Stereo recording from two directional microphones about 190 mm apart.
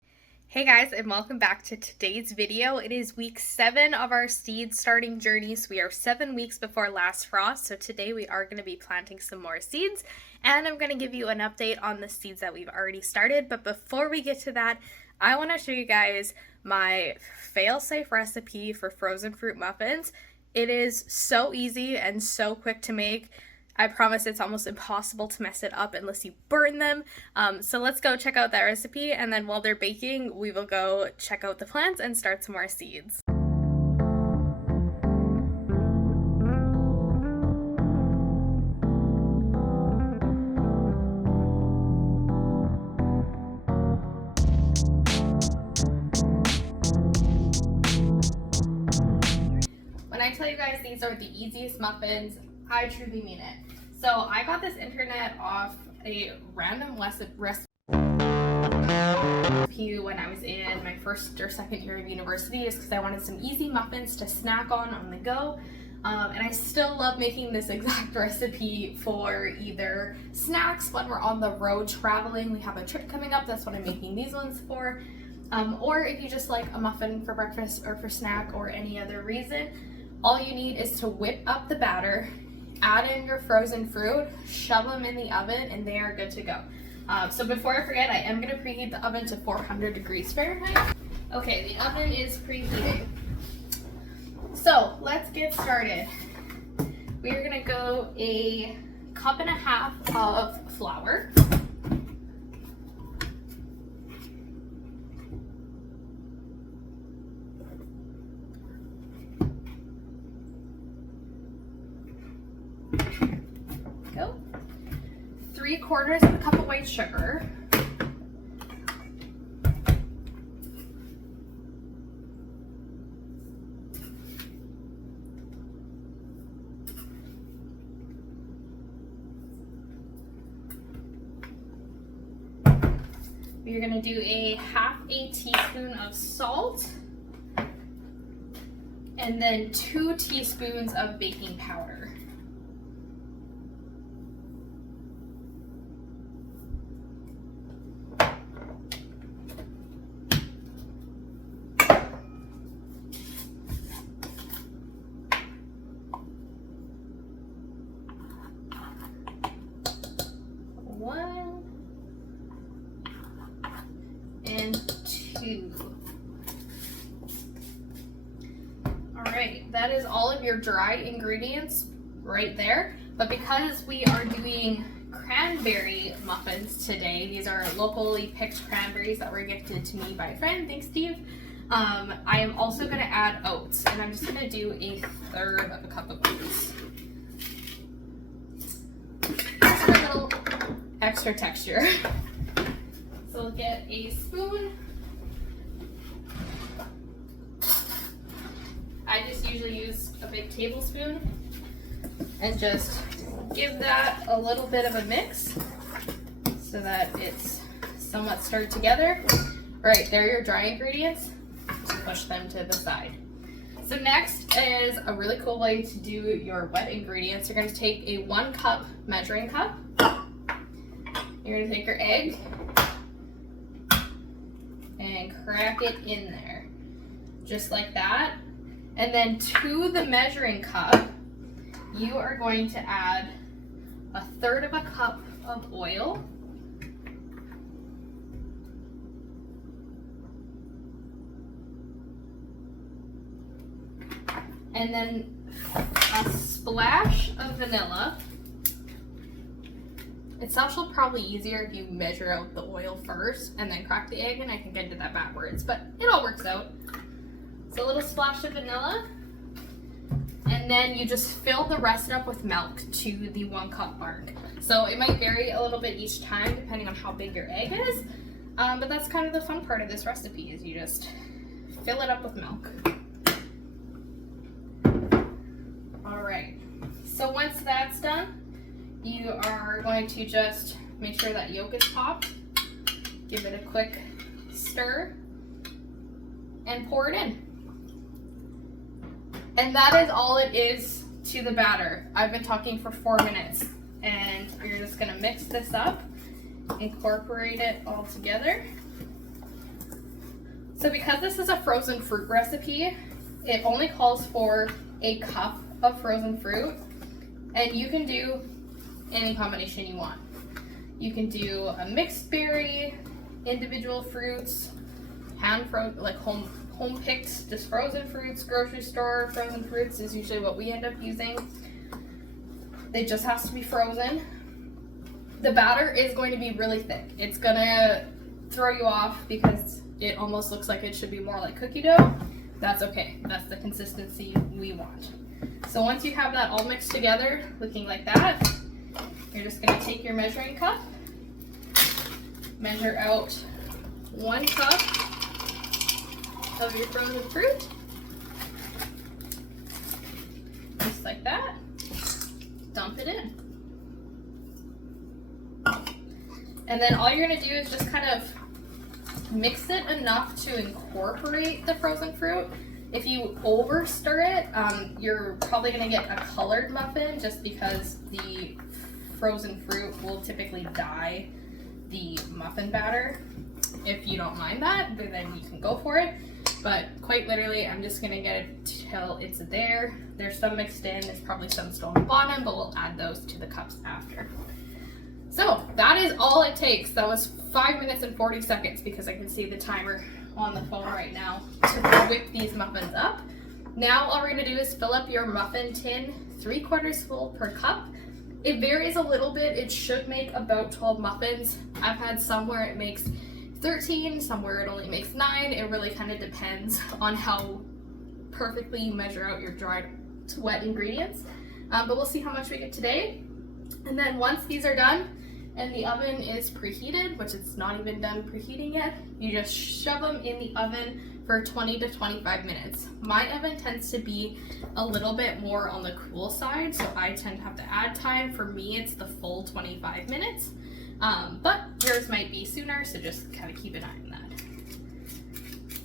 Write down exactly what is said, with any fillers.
Hey guys, and welcome back to today's video. It is week seven of our seed starting journey. So we are seven weeks before last frost. So today we are going to be planting some more seeds, and I'm going to give you an update on the seeds that we've already started. But before we get to that, I want to show you guys my fail-safe recipe for frozen fruit muffins. It is so easy and so quick to make. I promise it's almost impossible to mess it up unless you burn them. Um, so let's go check out that recipe, and then while they're baking, we will go check out the plants and start some more seeds. When I tell you guys these are the easiest muffins, I truly mean it. So I got this internet off a random recipe when I was in my first or second year of university, just because I wanted some easy muffins to snack on on the go. Um, and I still love making this exact recipe for either snacks when we're on the road traveling. We have a trip coming up, that's what I'm making these ones for. Um, or if you just like a muffin for breakfast or for snack or any other reason, all you need is to whip up the batter, add in your frozen fruit, shove them in the oven, and they are good to go. Um, so before I forget, I am going to preheat the oven to four hundred degrees Fahrenheit. Okay, the oven is preheating. So let's get started. We are going to go a cup and a half of flour. Go. Three quarters of a cup of white sugar. We're going to do a half a teaspoon of salt, and then two teaspoons of baking powder. One and two. All right, that is all of your dry ingredients right there. But because we are doing cranberry muffins today, these are locally picked cranberries that were gifted to me by a friend. Thanks, Steve. Um, I am also going to add oats, and I'm just going to do a third of a cup of oats. Just for a little extra texture. So we'll get a spoon. I just usually use a big tablespoon and just give that a little bit of a mix so that it's somewhat stirred together. All right, there are your dry ingredients. Just push them to the side. So next is a really cool way to do your wet ingredients. You're going to take a one cup measuring cup. You're going to take your egg and crack it in there. just like that. And then to the measuring cup, you are going to add a third of a cup of oil. And then a splash of vanilla. It's actually probably easier if you measure out the oil first and then crack the egg, and I can get into that backwards, but it all works out. So a little splash of vanilla, and then you just fill the rest up with milk to the one cup mark. So it might vary a little bit each time depending on how big your egg is, um, but that's kind of the fun part of this recipe, is you just fill it up with milk. All right, so once that's done, you are going to just make sure that yolk is popped, give it a quick stir, and pour it in. And that is all it is to the batter. I've been talking for four minutes, and you're just gonna mix this up, incorporate it all together. So because this is a frozen fruit recipe, it only calls for a cup of frozen fruit, and you can do any combination you want. You can do a mixed berry, individual fruits, hand frozen, like home home picked, just frozen fruits. Grocery store frozen fruits is usually what we end up using. It just has to be frozen. The batter is going to be really thick. It's gonna throw you off because it almost looks like it should be more like cookie dough. That's okay. That's the consistency we want. So once you have that all mixed together, looking like that, you're just going to take your measuring cup, measure out one cup of your frozen fruit, just like that, dump it in. And then all you're going to do is just kind of mix it enough to incorporate the frozen fruit. If you over stir it, um, you're probably going to get a colored muffin, just because the frozen fruit will typically dye the muffin batter. If you don't mind that, then you can go for it. But quite literally, I'm just going to get it till it's there. There's some mixed in, there's probably some still on the bottom, but we'll add those to the cups after. So that is all it takes. That was five minutes and forty seconds, because I can see the timer on the phone right now, to whip these muffins up. Now all we're going to do is fill up your muffin tin, three quarters full per cup. It varies a little bit. It should make about twelve muffins. I've had some where it makes thirteen, somewhere it only makes nine. It really kind of depends on how perfectly you measure out your dried to wet ingredients. Um, but we'll see how much we get today. And then once these are done and the oven is preheated, which it's not even done preheating yet, you just shove them in the oven for twenty to twenty-five minutes. My oven tends to be a little bit more on the cool side, so I tend to have to add time. For me, it's the full twenty-five minutes, um, but yours might be sooner, so just kind of keep an eye on that.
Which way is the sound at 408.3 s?
20° left (ahead or behind).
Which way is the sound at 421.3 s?
20° left (ahead or behind).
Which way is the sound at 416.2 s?
20° left (ahead or behind).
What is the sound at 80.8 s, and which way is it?
A woman's voice, 15° left (ahead or behind).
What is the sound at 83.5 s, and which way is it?
A woman's voice, 15° left (ahead or behind).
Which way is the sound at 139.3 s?
15° left (ahead or behind).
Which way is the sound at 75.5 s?
10° left (ahead or behind).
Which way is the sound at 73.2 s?
20° left (ahead or behind).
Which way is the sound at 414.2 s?
20° left (ahead or behind).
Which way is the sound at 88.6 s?
15° left (ahead or behind).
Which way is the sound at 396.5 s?
20° left (ahead or behind).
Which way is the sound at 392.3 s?
20° left (ahead or behind).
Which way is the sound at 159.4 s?
5° left (ahead or behind).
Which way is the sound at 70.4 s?
15° left (ahead or behind).